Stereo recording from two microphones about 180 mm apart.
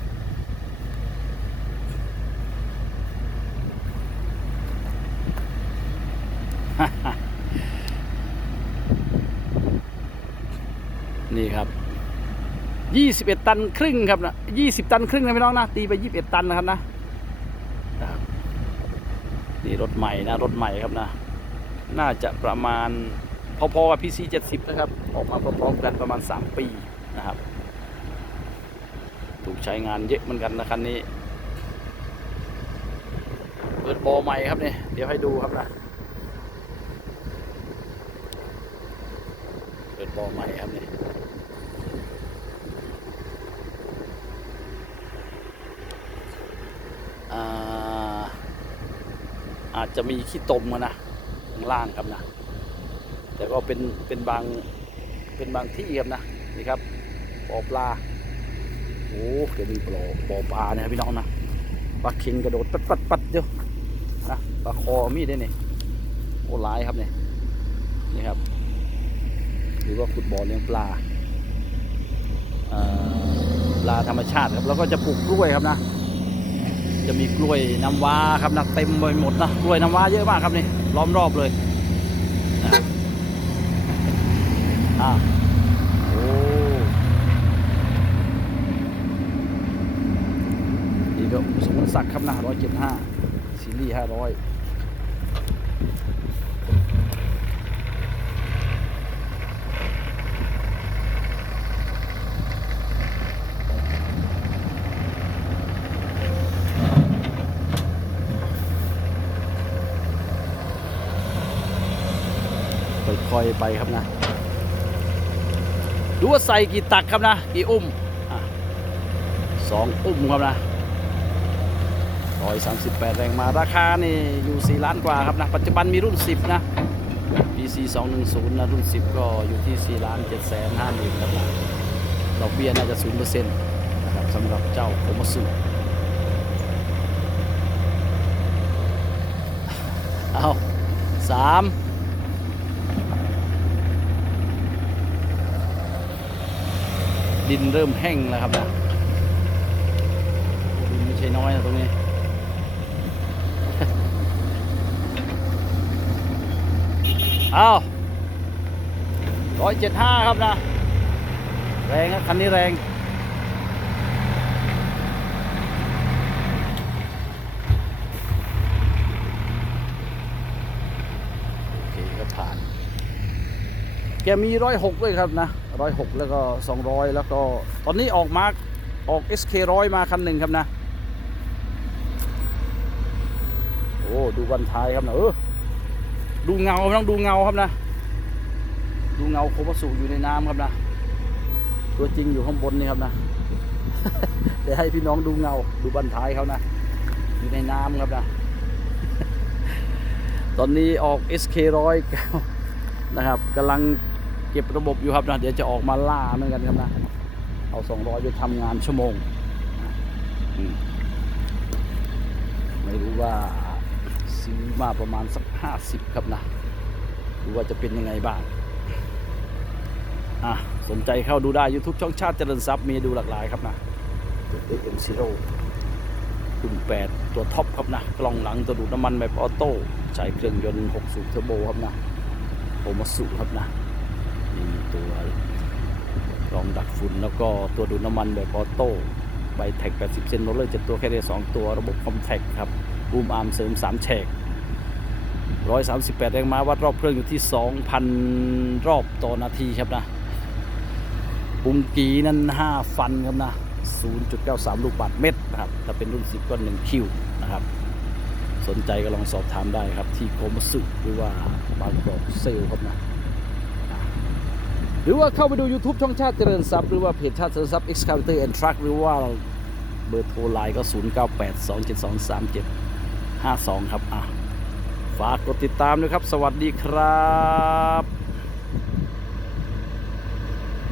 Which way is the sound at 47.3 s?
Centre (ahead or behind).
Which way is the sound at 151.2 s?
5° left (ahead or behind).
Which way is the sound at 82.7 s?
65° right (ahead or behind).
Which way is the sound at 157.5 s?
5° left (ahead or behind).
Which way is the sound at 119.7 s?
5° left (ahead or behind).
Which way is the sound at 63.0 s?
15° right (ahead or behind).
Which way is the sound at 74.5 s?
20° right (ahead or behind).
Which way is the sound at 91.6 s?
Centre (ahead or behind).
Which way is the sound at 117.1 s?
5° left (ahead or behind).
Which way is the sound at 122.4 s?
10° left (ahead or behind).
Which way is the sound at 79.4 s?
Centre (ahead or behind).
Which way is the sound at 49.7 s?
5° right (ahead or behind).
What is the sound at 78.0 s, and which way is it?
Speech, centre (ahead or behind).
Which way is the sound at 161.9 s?
10° left (ahead or behind).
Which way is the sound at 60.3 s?
5° right (ahead or behind).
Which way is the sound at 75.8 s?
30° right (ahead or behind).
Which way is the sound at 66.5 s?
Centre (ahead or behind).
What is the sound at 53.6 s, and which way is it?
Speech, 5° left (ahead or behind).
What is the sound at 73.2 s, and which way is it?
Vehicle, 25° right (ahead or behind).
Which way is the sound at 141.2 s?
Centre (ahead or behind).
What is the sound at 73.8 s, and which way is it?
Speech, 5° left (ahead or behind).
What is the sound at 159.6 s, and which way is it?
Speech, 5° left (ahead or behind).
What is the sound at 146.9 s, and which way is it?
Speech, 5° right (ahead or behind).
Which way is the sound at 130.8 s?
5° right (ahead or behind).